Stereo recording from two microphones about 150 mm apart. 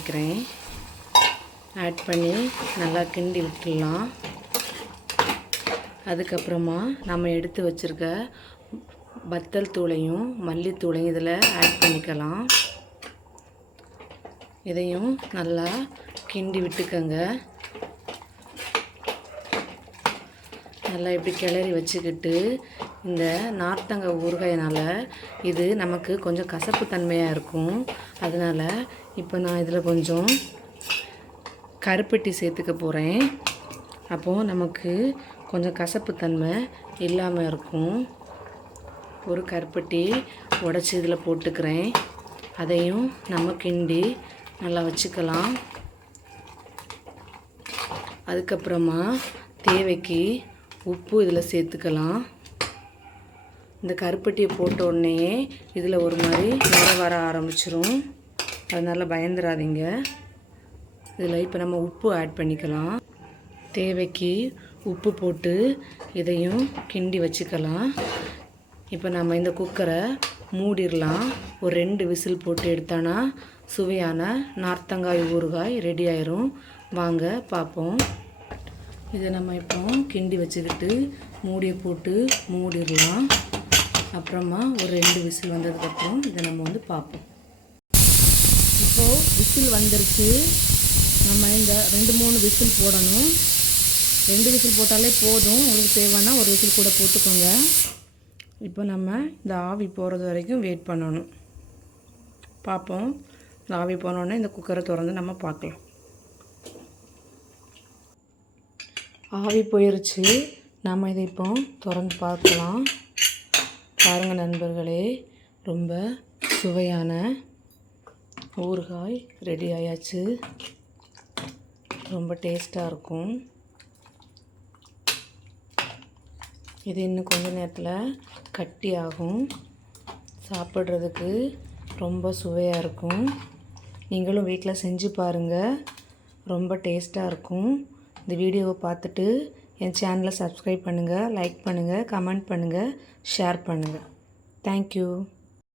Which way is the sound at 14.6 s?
5° left (ahead or behind).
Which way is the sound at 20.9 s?
5° left (ahead or behind).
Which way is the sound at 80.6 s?
65° left (ahead or behind).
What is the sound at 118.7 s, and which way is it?
Speech, 5° left (ahead or behind).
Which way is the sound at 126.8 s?
5° left (ahead or behind).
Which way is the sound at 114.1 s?
10° left (ahead or behind).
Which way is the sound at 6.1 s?
5° left (ahead or behind).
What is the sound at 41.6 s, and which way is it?
Speech, 5° left (ahead or behind).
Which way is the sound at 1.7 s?
Centre (ahead or behind).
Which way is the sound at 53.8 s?
15° left (ahead or behind).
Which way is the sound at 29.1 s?
10° right (ahead or behind).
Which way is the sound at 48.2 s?
5° left (ahead or behind).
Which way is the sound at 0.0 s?
Centre (ahead or behind).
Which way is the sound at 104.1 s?
Centre (ahead or behind).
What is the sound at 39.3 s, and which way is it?
Speech, 10° left (ahead or behind).